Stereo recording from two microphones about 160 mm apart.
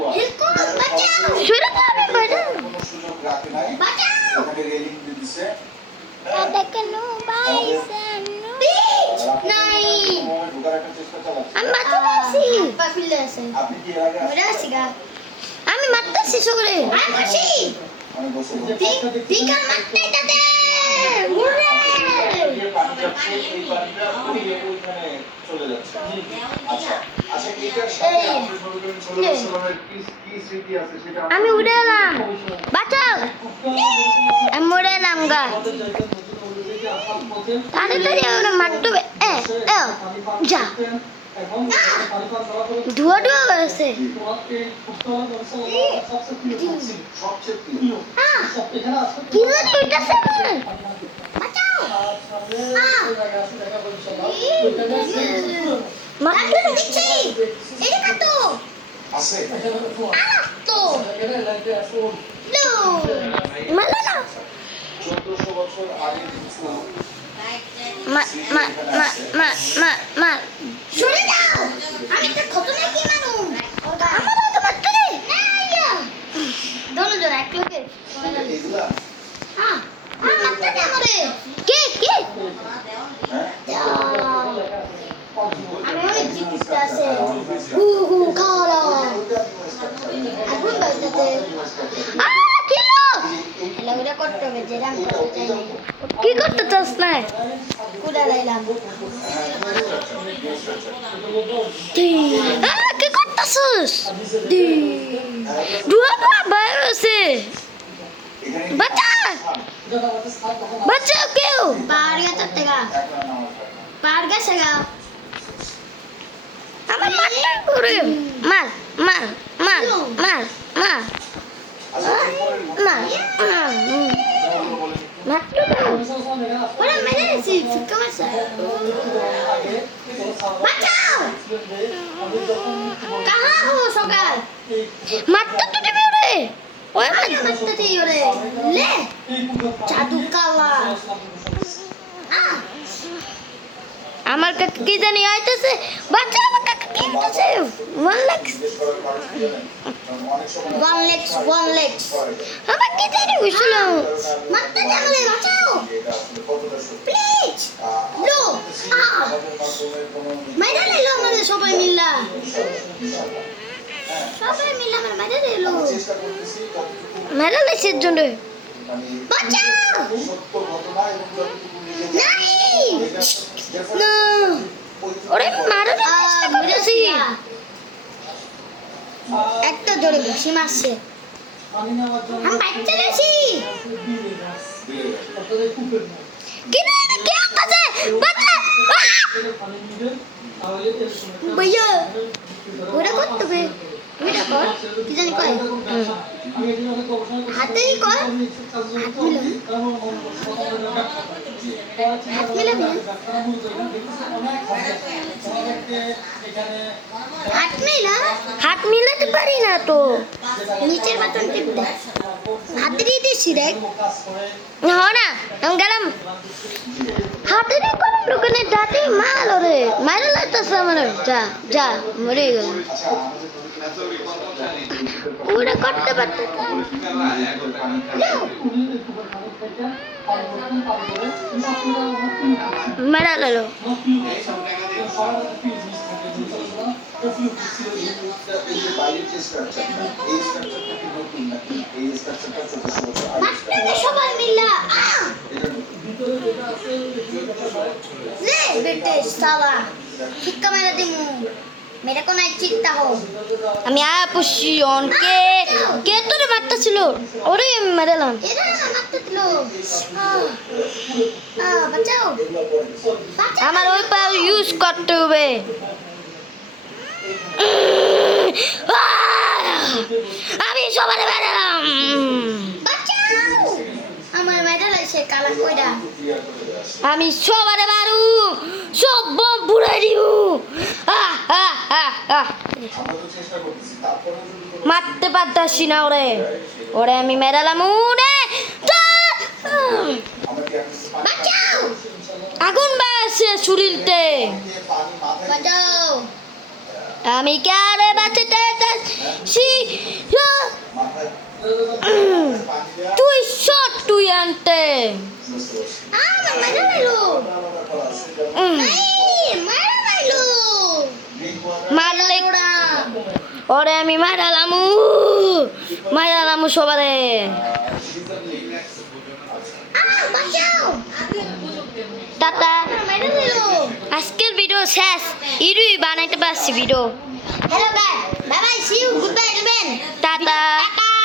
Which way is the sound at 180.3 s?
80° right.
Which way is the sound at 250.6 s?
70° right (ahead or behind).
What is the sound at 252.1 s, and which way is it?
A child's voice, 65° right (ahead or behind).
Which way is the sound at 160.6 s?
90° right.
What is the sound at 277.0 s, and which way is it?
Speech, 10° right (ahead or behind).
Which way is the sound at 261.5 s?
60° right (ahead or behind).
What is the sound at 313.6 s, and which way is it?
Wail, 5° right (ahead or behind).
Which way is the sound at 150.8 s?
70° right (ahead or behind).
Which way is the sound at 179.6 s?
65° right (ahead or behind).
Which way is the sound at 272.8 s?
60° right (ahead or behind).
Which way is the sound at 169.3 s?
60° right (ahead or behind).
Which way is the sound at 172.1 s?
55° right (ahead or behind).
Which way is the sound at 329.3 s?
35° right (ahead or behind).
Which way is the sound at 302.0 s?
15° right (ahead or behind).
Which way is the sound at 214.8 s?
Centre (ahead or behind).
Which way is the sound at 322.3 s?
5° left (ahead or behind).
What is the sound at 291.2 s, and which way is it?
Music, 65° right (ahead or behind).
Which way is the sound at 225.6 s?
Centre (ahead or behind).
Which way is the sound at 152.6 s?
Centre (ahead or behind).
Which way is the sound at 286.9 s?
10° right (ahead or behind).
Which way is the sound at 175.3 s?
5° right (ahead or behind).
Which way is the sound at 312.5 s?
75° right (ahead or behind).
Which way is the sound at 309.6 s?
60° right (ahead or behind).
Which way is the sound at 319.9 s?
80° right.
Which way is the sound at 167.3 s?
Centre (ahead or behind).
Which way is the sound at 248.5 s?
65° right (ahead or behind).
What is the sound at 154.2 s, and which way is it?
A child's voice, 90° right.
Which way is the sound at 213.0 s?
60° right (ahead or behind).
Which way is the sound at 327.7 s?
35° right (ahead or behind).